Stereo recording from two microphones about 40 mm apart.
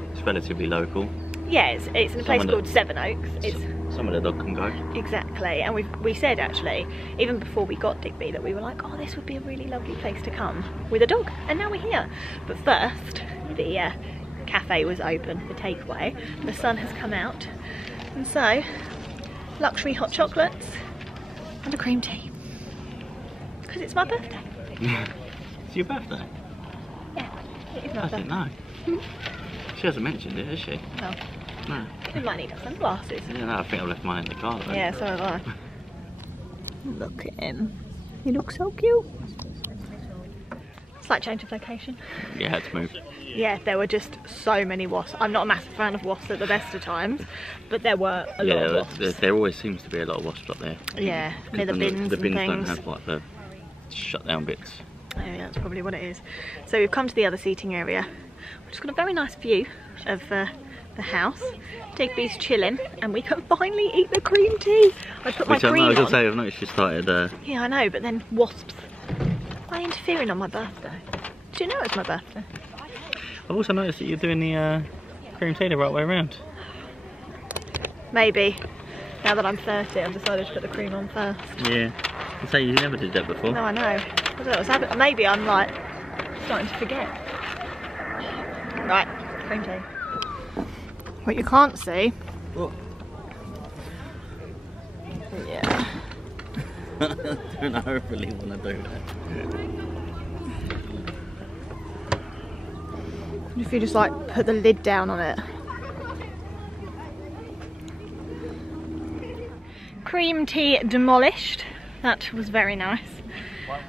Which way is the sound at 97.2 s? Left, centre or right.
Centre.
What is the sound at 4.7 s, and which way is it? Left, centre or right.
Speech, centre.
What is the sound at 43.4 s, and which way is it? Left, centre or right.
Speech, centre.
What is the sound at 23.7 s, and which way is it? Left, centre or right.
Speech, right.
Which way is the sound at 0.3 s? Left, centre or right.
Centre.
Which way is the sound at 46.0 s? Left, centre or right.
Centre.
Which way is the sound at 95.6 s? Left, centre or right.
Right.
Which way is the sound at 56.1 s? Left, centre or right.
Right.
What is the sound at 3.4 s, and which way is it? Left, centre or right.
Speech, centre.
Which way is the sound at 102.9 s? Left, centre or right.
Centre.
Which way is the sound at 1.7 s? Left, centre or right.
Centre.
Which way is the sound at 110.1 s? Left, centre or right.
Centre.